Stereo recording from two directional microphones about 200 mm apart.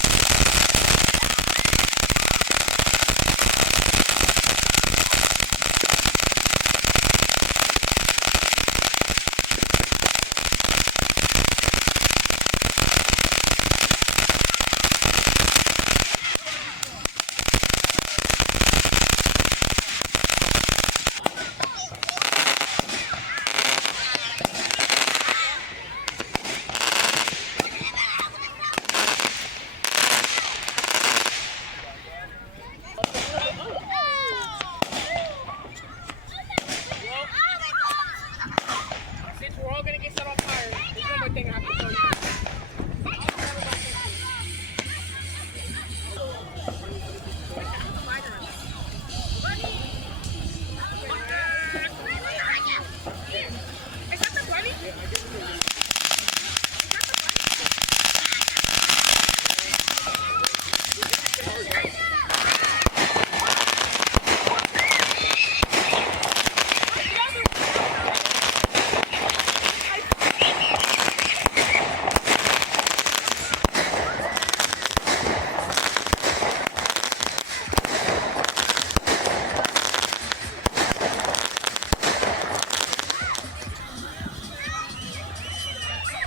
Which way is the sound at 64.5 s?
30° right (ahead or behind).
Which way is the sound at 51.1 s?
65° right (ahead or behind).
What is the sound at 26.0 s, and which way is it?
Fireworks, centre (ahead or behind).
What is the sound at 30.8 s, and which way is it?
Fireworks, 5° left (ahead or behind).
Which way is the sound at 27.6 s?
35° right (ahead or behind).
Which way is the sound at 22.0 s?
10° right (ahead or behind).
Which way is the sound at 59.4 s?
Centre (ahead or behind).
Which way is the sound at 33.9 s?
35° right (ahead or behind).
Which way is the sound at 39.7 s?
25° right (ahead or behind).